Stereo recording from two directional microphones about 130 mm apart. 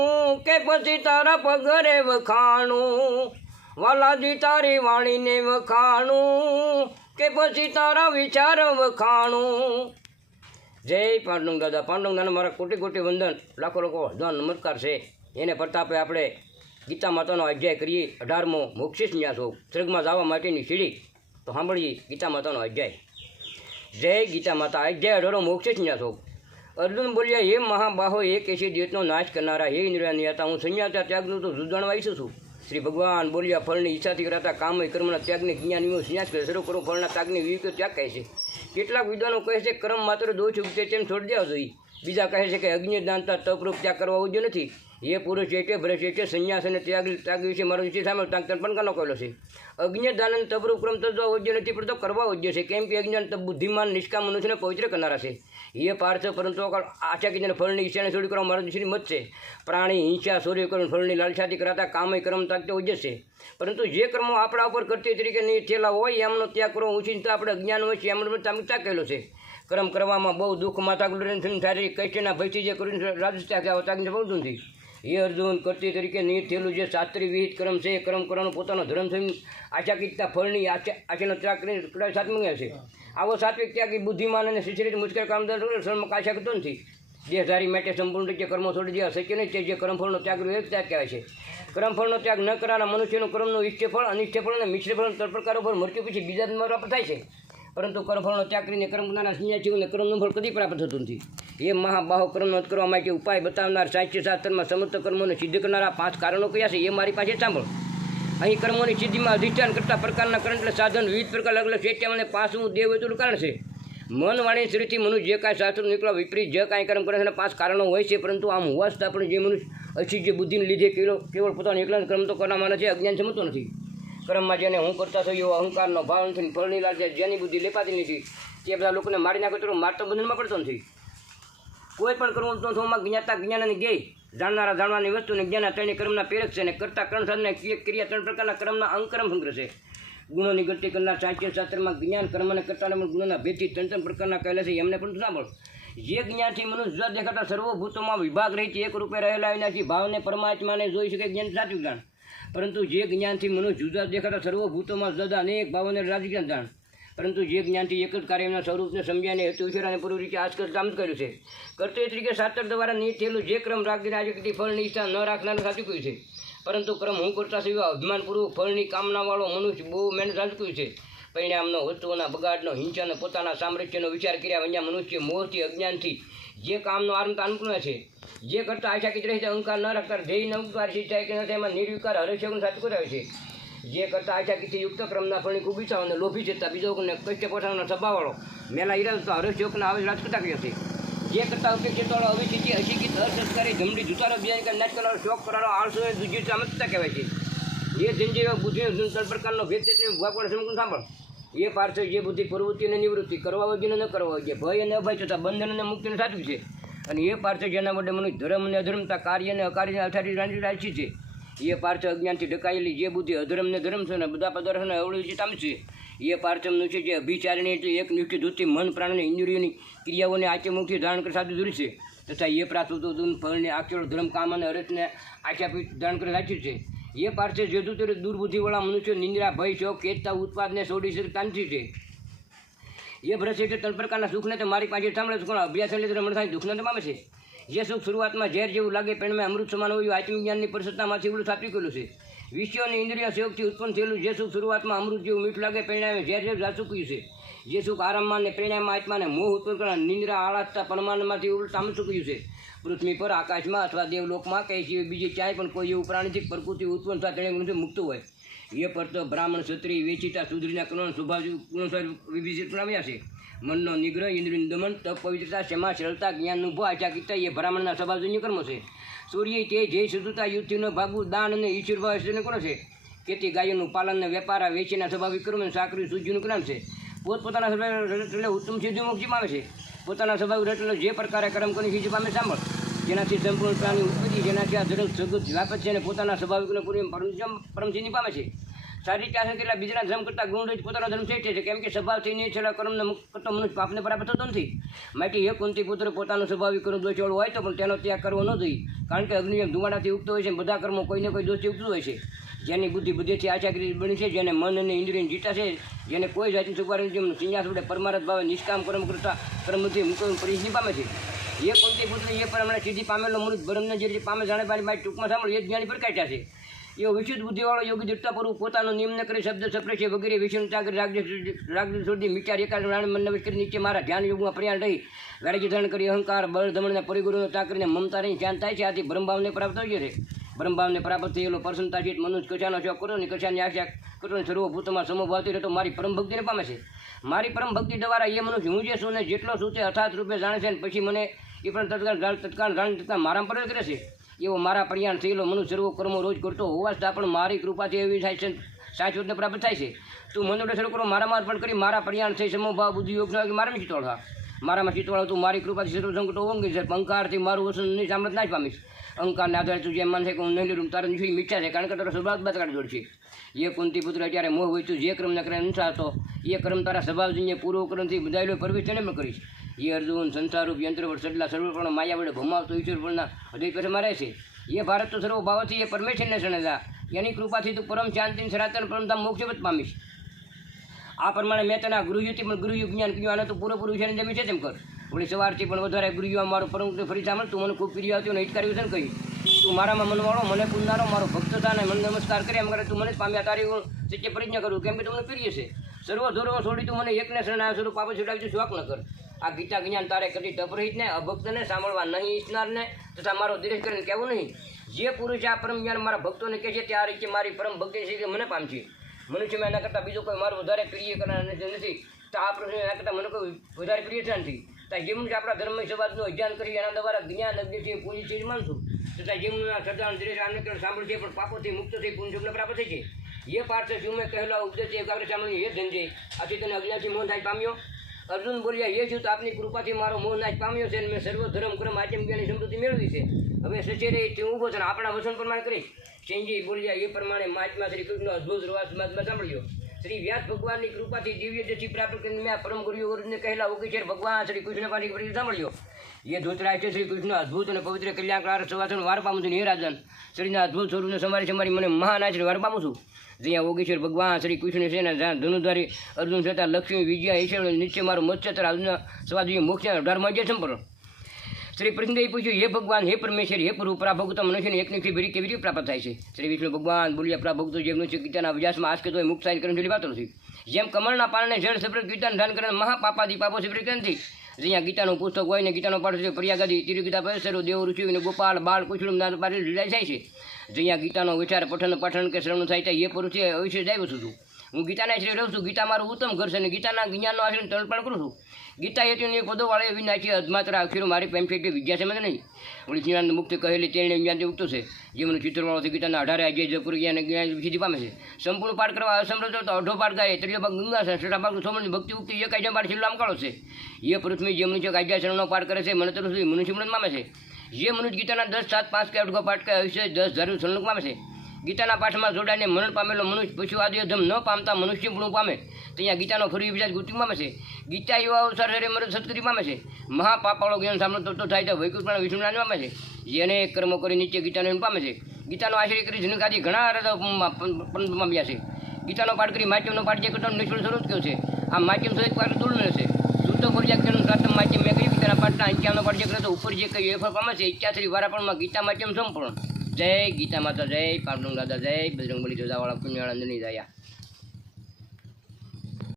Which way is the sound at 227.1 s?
10° left (ahead or behind).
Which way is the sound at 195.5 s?
10° right (ahead or behind).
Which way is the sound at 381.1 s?
5° left (ahead or behind).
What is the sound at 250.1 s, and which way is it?
A man's voice, 35° right (ahead or behind).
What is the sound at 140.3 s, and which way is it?
A man's voice, 35° right (ahead or behind).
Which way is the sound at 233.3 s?
10° left (ahead or behind).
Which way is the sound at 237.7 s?
10° right (ahead or behind).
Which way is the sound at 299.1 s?
10° left (ahead or behind).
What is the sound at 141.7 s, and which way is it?
A man's voice, 55° right (ahead or behind).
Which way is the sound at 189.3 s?
5° left (ahead or behind).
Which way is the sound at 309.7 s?
5° left (ahead or behind).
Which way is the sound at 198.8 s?
15° left (ahead or behind).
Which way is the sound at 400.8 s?
Centre (ahead or behind).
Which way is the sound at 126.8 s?
30° left (ahead or behind).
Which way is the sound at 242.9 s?
20° right (ahead or behind).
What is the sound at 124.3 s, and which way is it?
Speech, 20° left (ahead or behind).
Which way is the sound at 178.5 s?
10° right (ahead or behind).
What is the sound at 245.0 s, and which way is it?
A man's voice, 25° right (ahead or behind).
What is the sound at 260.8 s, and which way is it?
A man's voice, 75° right (ahead or behind).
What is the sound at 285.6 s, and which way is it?
A man's voice, centre (ahead or behind).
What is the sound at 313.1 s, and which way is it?
A man's voice, 5° left (ahead or behind).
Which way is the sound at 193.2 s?
70° right (ahead or behind).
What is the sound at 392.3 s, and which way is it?
A man's voice, 5° left (ahead or behind).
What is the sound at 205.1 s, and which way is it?
A man's voice, 10° left (ahead or behind).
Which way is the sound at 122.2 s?
5° left (ahead or behind).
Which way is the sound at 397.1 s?
15° left (ahead or behind).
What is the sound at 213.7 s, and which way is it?
A man's voice, centre (ahead or behind).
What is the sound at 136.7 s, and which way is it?
Speech, 20° right (ahead or behind).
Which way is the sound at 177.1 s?
45° right (ahead or behind).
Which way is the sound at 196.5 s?
Centre (ahead or behind).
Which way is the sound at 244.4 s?
15° right (ahead or behind).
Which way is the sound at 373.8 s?
5° left (ahead or behind).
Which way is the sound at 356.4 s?
10° left (ahead or behind).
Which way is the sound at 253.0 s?
45° right (ahead or behind).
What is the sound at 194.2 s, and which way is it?
A man's voice, 45° right (ahead or behind).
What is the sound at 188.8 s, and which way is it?
A man's voice, 20° left (ahead or behind).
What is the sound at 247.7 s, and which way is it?
A man's voice, 25° right (ahead or behind).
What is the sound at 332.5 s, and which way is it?
A man's voice, 5° left (ahead or behind).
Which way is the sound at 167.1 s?
5° right (ahead or behind).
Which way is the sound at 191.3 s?
25° right (ahead or behind).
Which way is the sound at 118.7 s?
20° left (ahead or behind).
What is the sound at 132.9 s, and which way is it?
A man's voice, 5° left (ahead or behind).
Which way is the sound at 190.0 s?
5° right (ahead or behind).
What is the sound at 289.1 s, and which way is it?
A man's voice, 10° left (ahead or behind).